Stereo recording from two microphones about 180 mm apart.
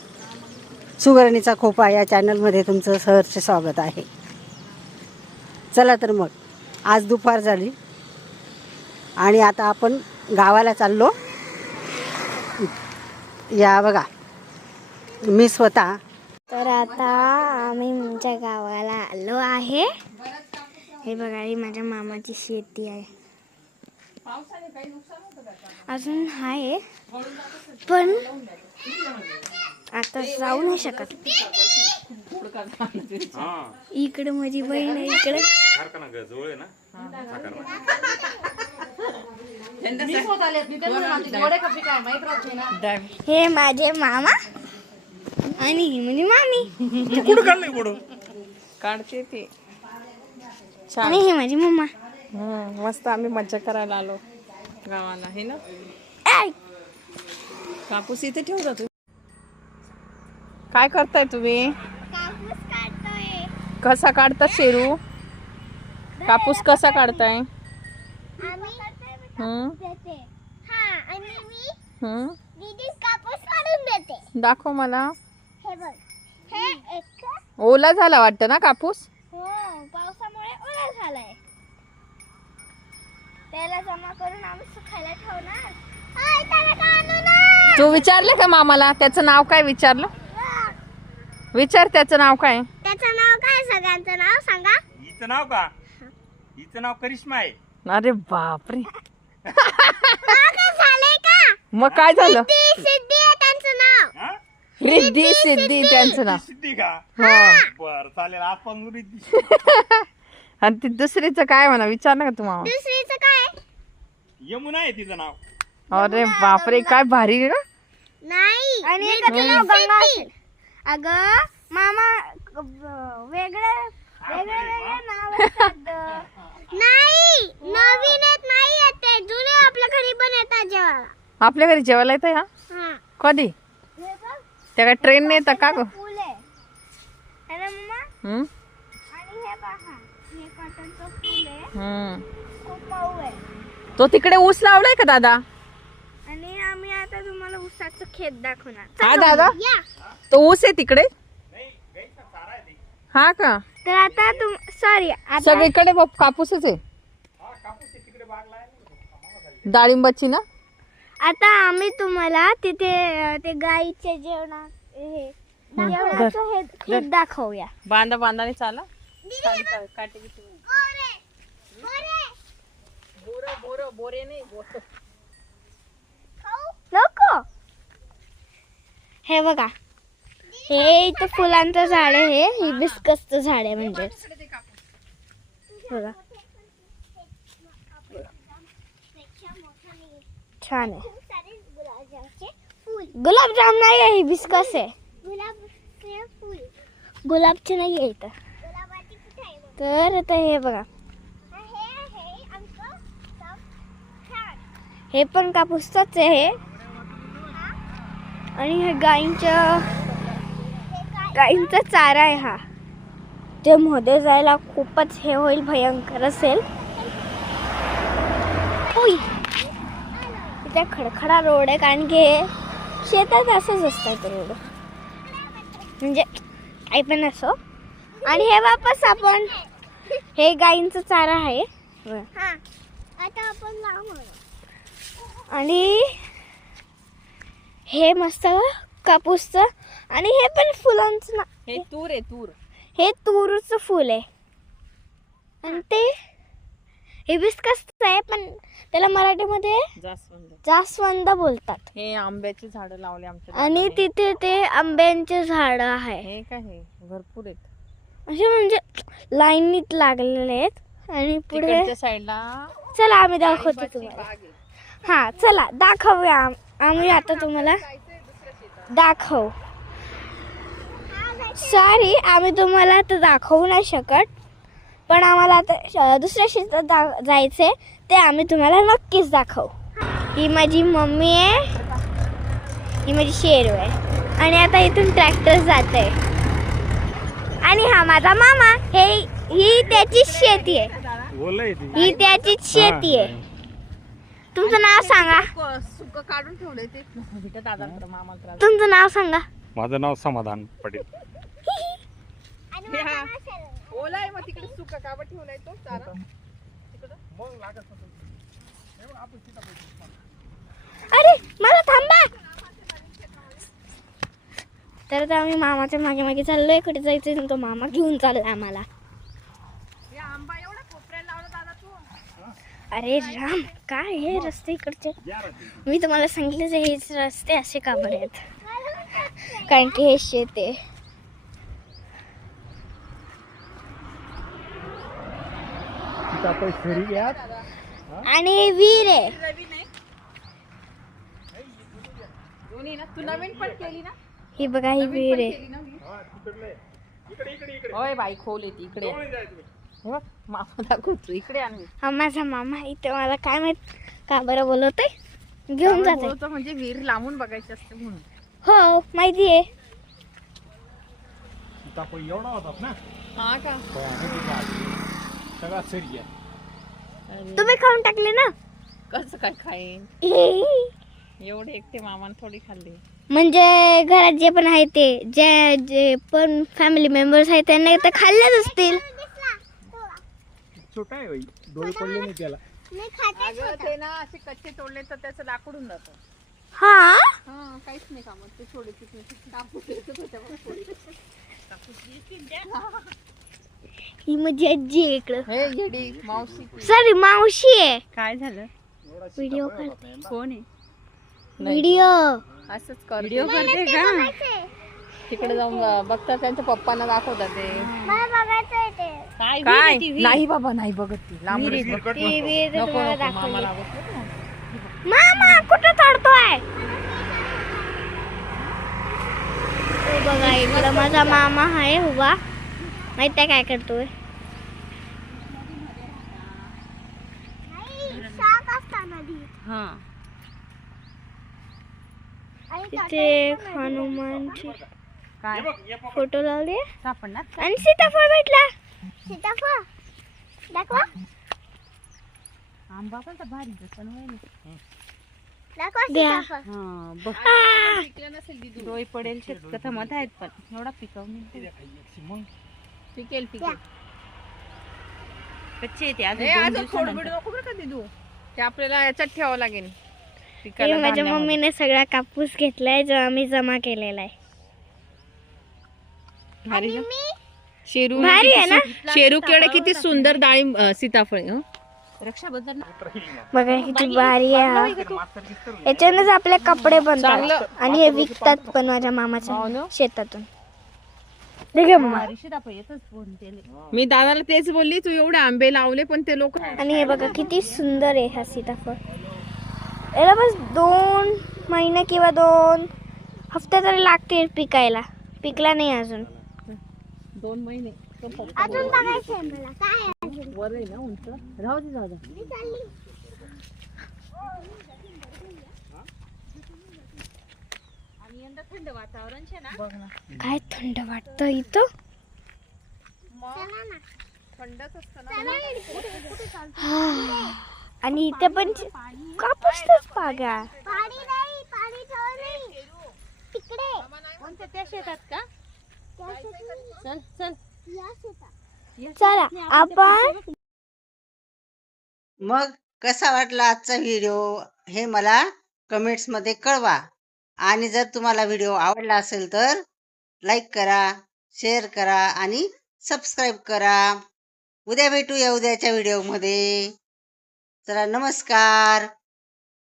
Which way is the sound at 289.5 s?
Centre (ahead or behind).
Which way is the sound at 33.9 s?
5° right (ahead or behind).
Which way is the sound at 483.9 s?
35° left (ahead or behind).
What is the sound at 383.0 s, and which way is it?
A woman's voice, 30° left (ahead or behind).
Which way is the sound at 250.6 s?
20° left (ahead or behind).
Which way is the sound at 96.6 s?
15° left (ahead or behind).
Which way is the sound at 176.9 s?
10° left (ahead or behind).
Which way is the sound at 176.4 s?
10° right (ahead or behind).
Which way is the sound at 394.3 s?
20° left (ahead or behind).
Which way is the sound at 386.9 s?
25° left (ahead or behind).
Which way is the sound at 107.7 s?
25° left (ahead or behind).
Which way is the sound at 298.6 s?
Centre (ahead or behind).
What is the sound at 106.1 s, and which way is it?
A man's voice, 25° left (ahead or behind).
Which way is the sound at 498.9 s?
10° left (ahead or behind).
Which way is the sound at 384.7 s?
Centre (ahead or behind).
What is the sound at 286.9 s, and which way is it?
Vehicle, 5° left (ahead or behind).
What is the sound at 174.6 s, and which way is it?
A woman's voice, 15° left (ahead or behind).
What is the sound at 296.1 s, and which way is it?
Speech, 20° left (ahead or behind).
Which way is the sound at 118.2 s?
65° right (ahead or behind).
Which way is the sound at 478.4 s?
15° left (ahead or behind).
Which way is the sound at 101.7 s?
5° left (ahead or behind).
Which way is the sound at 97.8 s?
5° left (ahead or behind).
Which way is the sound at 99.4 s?
15° left (ahead or behind).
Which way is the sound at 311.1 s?
20° left (ahead or behind).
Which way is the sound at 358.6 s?
50° left (ahead or behind).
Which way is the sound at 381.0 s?
15° left (ahead or behind).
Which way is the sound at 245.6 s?
35° left (ahead or behind).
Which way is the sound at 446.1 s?
30° left (ahead or behind).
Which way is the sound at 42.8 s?
Centre (ahead or behind).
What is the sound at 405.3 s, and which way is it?
A woman's voice, 35° left (ahead or behind).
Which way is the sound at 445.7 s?
10° left (ahead or behind).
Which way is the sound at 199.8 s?
20° left (ahead or behind).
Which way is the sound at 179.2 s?
35° left (ahead or behind).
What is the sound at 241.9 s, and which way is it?
Speech, 35° left (ahead or behind).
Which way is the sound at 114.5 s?
30° left (ahead or behind).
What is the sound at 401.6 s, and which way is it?
Speech, 25° left (ahead or behind).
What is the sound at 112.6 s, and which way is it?
A child's voice, 55° right (ahead or behind).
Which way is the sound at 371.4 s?
35° left (ahead or behind).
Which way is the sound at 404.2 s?
75° right (ahead or behind).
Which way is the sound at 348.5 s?
25° left (ahead or behind).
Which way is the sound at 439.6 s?
15° right (ahead or behind).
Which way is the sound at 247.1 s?
Centre (ahead or behind).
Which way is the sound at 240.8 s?
15° left (ahead or behind).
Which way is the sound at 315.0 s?
5° left (ahead or behind).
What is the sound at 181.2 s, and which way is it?
A woman's voice, 5° left (ahead or behind).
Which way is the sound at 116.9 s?
15° left (ahead or behind).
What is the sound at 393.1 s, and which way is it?
Horse, 55° right (ahead or behind).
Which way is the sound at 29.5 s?
40° left (ahead or behind).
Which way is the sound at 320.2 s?
Centre (ahead or behind).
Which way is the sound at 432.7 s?
20° right (ahead or behind).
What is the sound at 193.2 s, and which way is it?
Speech, 20° left (ahead or behind).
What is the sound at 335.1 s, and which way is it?
Vehicle, 5° right (ahead or behind).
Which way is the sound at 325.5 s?
45° left (ahead or behind).